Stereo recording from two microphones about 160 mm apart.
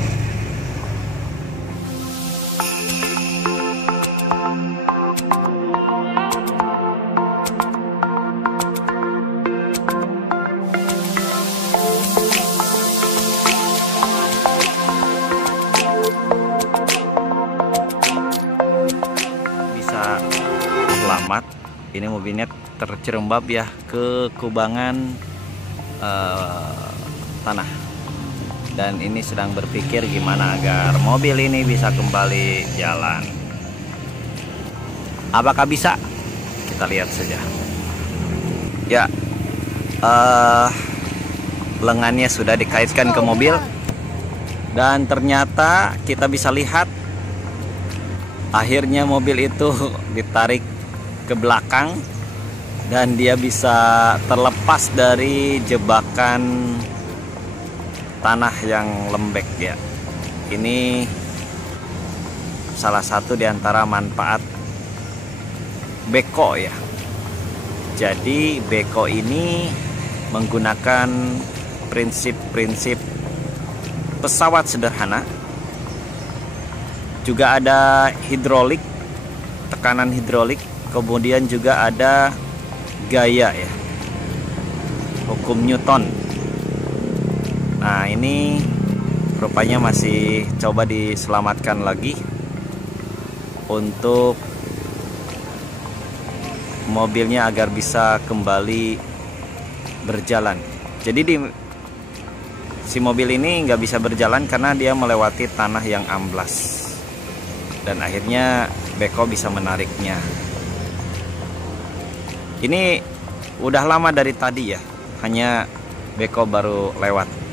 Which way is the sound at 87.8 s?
5° left (ahead or behind).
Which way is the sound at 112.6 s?
5° left (ahead or behind).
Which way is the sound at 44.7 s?
Centre (ahead or behind).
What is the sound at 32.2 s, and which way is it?
Speech, 65° left (ahead or behind).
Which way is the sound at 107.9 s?
5° left (ahead or behind).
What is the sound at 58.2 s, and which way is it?
Speech, centre (ahead or behind).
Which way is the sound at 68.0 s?
5° left (ahead or behind).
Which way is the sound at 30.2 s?
20° left (ahead or behind).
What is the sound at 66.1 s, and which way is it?
Speech, 5° left (ahead or behind).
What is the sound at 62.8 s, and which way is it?
Speech, 5° left (ahead or behind).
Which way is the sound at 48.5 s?
Centre (ahead or behind).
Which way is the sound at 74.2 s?
5° left (ahead or behind).